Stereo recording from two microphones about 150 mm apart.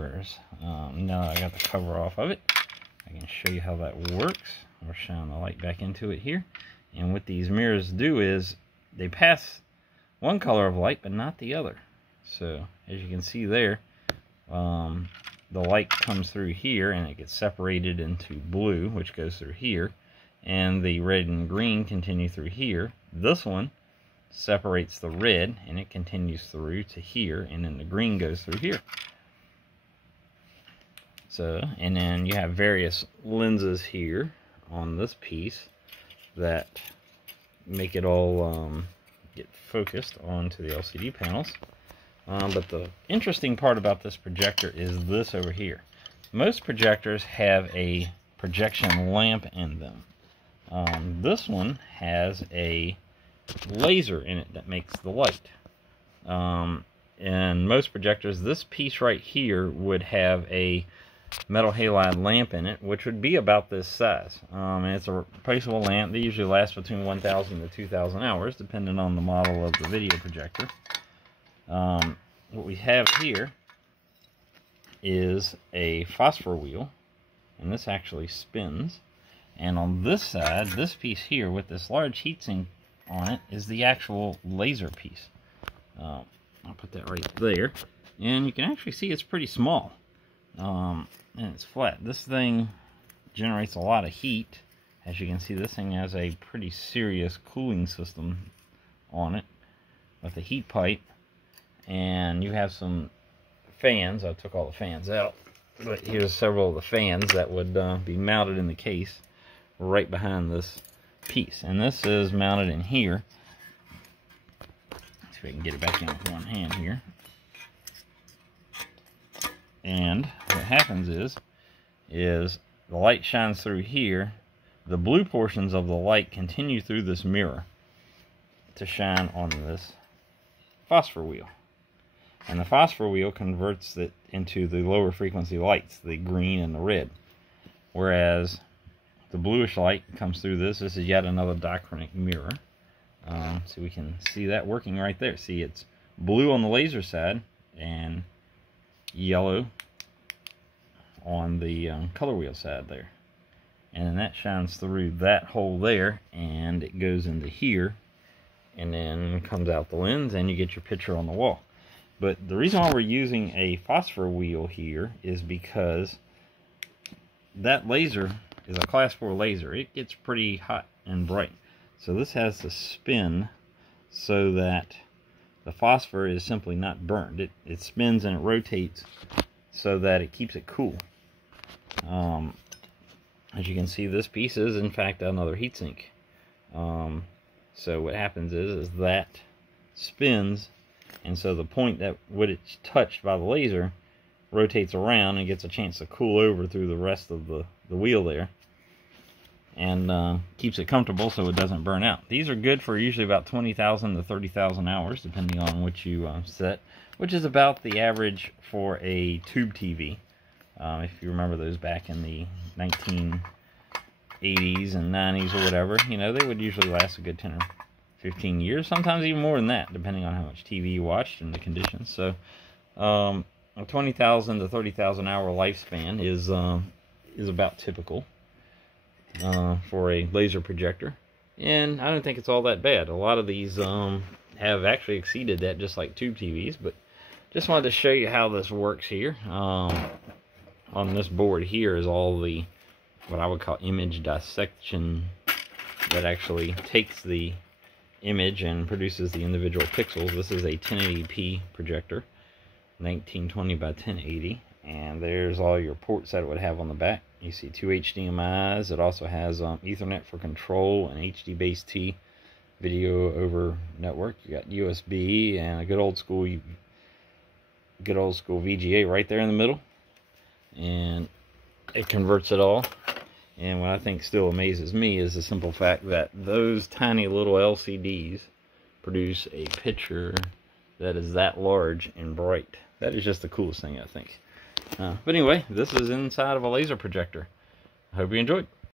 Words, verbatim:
Um, now I got the cover off of it, I can show you how that works. We're shining the light back into it here. And what these mirrors do is they pass one color of light but not the other. So as you can see there, um, the light comes through here and it gets separated into blue, which goes through here, and the red and green continue through here. This one separates the red and it continues through to here, and then the green goes through here. So, and then you have various lenses here on this piece that make it all um, get focused onto the L C D panels. Um, but the interesting part about this projector is this over here. Most projectors have a projection lamp in them. Um, this one has a laser in it that makes the light. Um, and most projectors, this piece right here would have a metal halide lamp in it, which would be about this size. Um, and it's a replaceable lamp. They usually last between one thousand to two thousand hours, depending on the model of the video projector. Um, what we have here is a phosphor wheel, and this actually spins. And on this side, this piece here with this large heatsink on it is the actual laser piece. Um, I'll put that right there, and you can actually see it's pretty small. Um, and it's flat. This thing generates a lot of heat. As you can see, this thing has a pretty serious cooling system on it with a heat pipe, and you have some fans. I took all the fans out, but here's several of the fans that would uh, be mounted in the case right behind this piece, and this is mounted in here. Let's see if I can get it back in with one hand here. And what happens is, is the light shines through here. The blue portions of the light continue through this mirror to shine on this phosphor wheel. And the phosphor wheel converts it into the lower frequency lights, the green and the red. Whereas the bluish light comes through this. This is yet another dichromatic mirror. Um, so we can see that working right there. See, it's blue on the laser side and yellow on the um, color wheel side there, and then that shines through that hole there, and it goes into here, and then comes out the lens, and you get your picture on the wall. But the reason why we're using a phosphor wheel here is because that laser is a class four laser. It gets pretty hot and bright, so this has to spin so that the phosphor is simply not burned. It, it spins and it rotates so that it keeps it cool. Um, as you can see, this piece is in fact another heatsink. Um, so what happens is, is that spins, and so the point that what it's touched by the laser rotates around and gets a chance to cool over through the rest of the, the wheel there, and uh, keeps it comfortable so it doesn't burn out. These are good for usually about twenty thousand to thirty thousand hours, depending on what you uh, set, which is about the average for a tube T V. Um, if you remember those back in the nineteen eighties and nineties or whatever, you know, they would usually last a good ten or fifteen years, sometimes even more than that, depending on how much T V you watched and the conditions. So um, a twenty thousand to thirty thousand hour lifespan is, uh, is about typical uh, for a laser projector. And I don't think it's all that bad. A lot of these um, have actually exceeded that, just like tube T Vs. But just wanted to show you how this works here. Um, on this board here is all the, what I would call image dissection, that actually takes the image and produces the individual pixels. This is a ten eighty p projector, nineteen twenty by ten eighty. And there's all your ports that it would have on the back. You see two H D M Is. It also has um, Ethernet for control and H D base T video over network. You got U S B and a good old school, good old school V G A right there in the middle, and it converts it all. And what I think still amazes me is the simple fact that those tiny little L C Ds produce a picture that is that large and bright. That is just the coolest thing, I think. Uh, but anyway, this is inside of a laser projector. I hope you enjoyed.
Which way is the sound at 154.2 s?
15° right (ahead or behind).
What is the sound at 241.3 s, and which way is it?
Speech, 5° right (ahead or behind).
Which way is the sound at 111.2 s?
10° right (ahead or behind).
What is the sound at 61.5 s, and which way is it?
Speech, 15° right (ahead or behind).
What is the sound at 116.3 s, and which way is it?
Speech, 10° left (ahead or behind).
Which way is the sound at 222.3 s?
10° right (ahead or behind).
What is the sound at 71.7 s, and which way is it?
Cutlery, 5° right (ahead or behind).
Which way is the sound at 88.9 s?
5° left (ahead or behind).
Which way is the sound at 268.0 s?
20° right (ahead or behind).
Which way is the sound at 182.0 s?
5° right (ahead or behind).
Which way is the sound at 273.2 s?
20° right (ahead or behind).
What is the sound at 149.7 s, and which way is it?
Finger snapping, 25° left (ahead or behind).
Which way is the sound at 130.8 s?
5° left (ahead or behind).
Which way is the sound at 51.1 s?
5° right (ahead or behind).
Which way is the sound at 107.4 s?
30° left (ahead or behind).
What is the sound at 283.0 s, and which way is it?
Speech, 30° right (ahead or behind).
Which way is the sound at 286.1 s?
10° left (ahead or behind).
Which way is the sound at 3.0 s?
75° left (ahead or behind).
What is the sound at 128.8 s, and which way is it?
Speech, 10° right (ahead or behind).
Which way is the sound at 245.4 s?
20° left (ahead or behind).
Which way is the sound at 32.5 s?
20° left (ahead or behind).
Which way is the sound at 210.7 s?
5° right (ahead or behind).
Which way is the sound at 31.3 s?
10° left (ahead or behind).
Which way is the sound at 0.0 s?
5° left (ahead or behind).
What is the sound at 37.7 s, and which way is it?
Speech, 15° left (ahead or behind).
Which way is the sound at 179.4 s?
10° right (ahead or behind).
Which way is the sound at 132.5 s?
5° right (ahead or behind).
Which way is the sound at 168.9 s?
10° right (ahead or behind).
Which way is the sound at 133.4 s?
Centre (ahead or behind).